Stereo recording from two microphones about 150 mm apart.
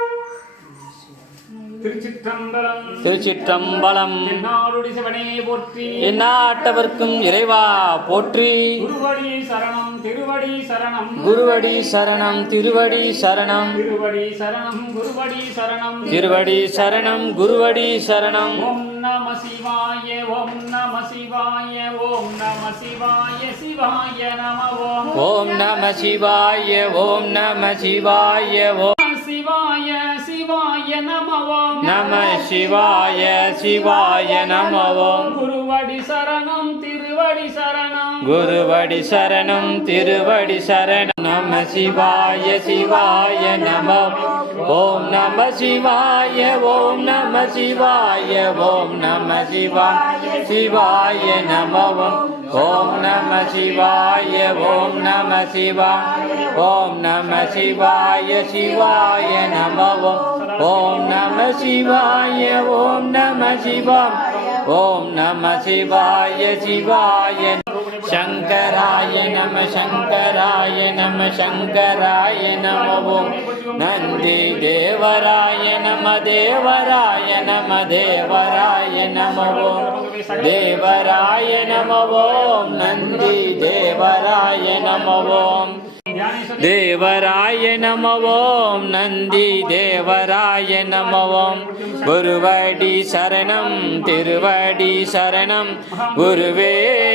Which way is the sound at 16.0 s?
35° right (ahead or behind).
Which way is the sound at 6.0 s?
30° right (ahead or behind).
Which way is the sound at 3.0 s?
30° right (ahead or behind).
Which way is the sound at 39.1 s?
45° right (ahead or behind).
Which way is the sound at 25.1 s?
25° right (ahead or behind).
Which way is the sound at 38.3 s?
45° right (ahead or behind).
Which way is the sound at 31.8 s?
35° right (ahead or behind).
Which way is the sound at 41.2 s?
35° right (ahead or behind).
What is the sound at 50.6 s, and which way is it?
Mantra, 25° right (ahead or behind).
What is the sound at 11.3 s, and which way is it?
Music, 25° right (ahead or behind).